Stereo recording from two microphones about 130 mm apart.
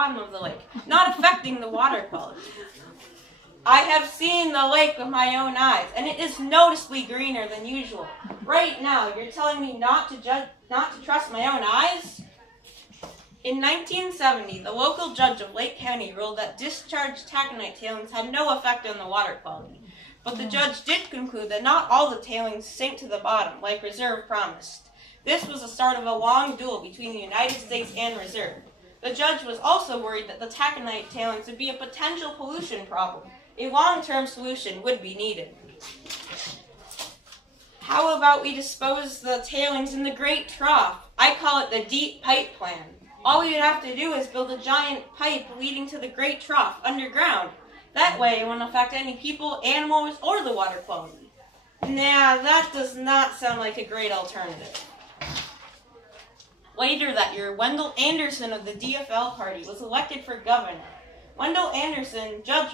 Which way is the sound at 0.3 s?
5° right (ahead or behind).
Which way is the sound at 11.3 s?
15° right (ahead or behind).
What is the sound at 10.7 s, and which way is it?
A woman's voice, 30° right (ahead or behind).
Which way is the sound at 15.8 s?
25° right (ahead or behind).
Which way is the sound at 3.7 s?
10° right (ahead or behind).